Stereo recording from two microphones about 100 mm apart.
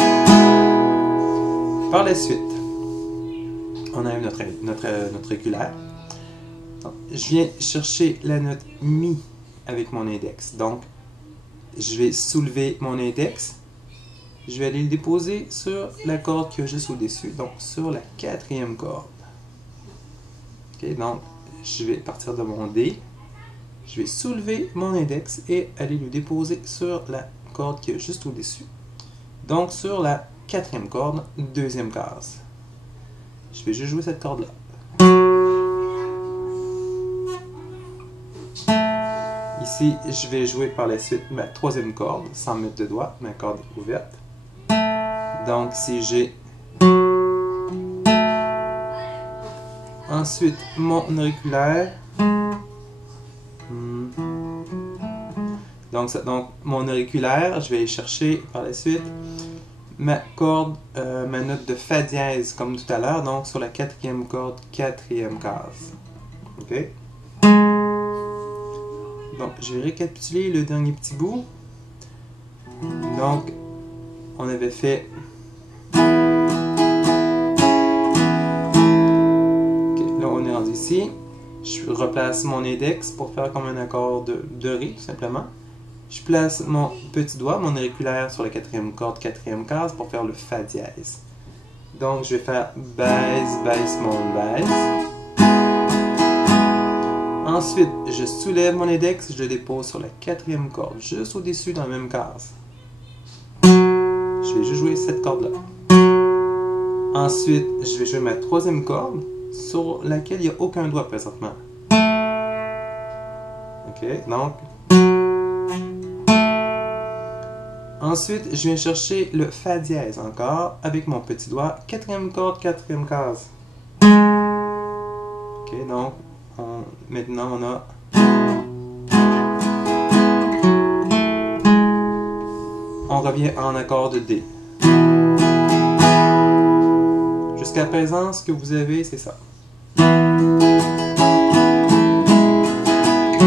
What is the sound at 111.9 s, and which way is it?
Music, 20° left (ahead or behind).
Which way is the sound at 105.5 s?
20° left (ahead or behind).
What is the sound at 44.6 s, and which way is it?
Music, 25° left (ahead or behind).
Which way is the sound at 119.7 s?
10° left (ahead or behind).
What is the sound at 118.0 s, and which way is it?
Speech, 10° left (ahead or behind).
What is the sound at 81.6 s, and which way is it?
Speech, 10° left (ahead or behind).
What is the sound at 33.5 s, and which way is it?
Speech, 10° left (ahead or behind).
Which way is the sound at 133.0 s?
10° left (ahead or behind).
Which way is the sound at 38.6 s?
20° left (ahead or behind).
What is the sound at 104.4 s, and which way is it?
Speech, 10° left (ahead or behind).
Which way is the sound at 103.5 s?
25° left (ahead or behind).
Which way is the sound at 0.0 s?
20° left (ahead or behind).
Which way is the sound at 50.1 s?
5° left (ahead or behind).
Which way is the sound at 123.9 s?
30° left (ahead or behind).